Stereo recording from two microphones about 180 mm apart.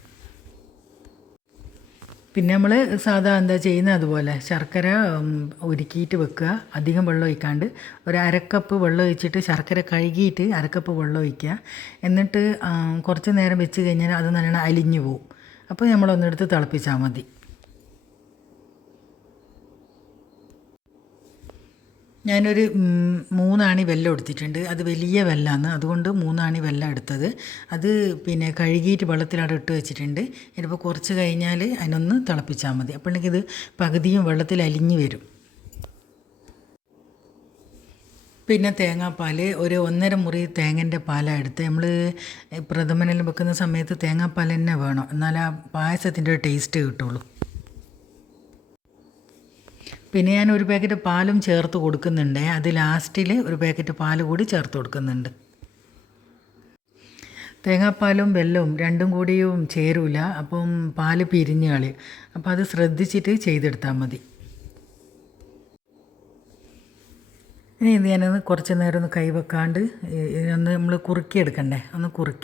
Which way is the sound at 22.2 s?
Centre (ahead or behind).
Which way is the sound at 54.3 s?
5° left (ahead or behind).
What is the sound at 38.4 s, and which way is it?
Speech, 5° left (ahead or behind).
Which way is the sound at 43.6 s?
Centre (ahead or behind).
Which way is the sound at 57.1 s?
Centre (ahead or behind).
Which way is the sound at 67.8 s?
5° left (ahead or behind).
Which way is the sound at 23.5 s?
Centre (ahead or behind).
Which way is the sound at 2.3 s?
10° left (ahead or behind).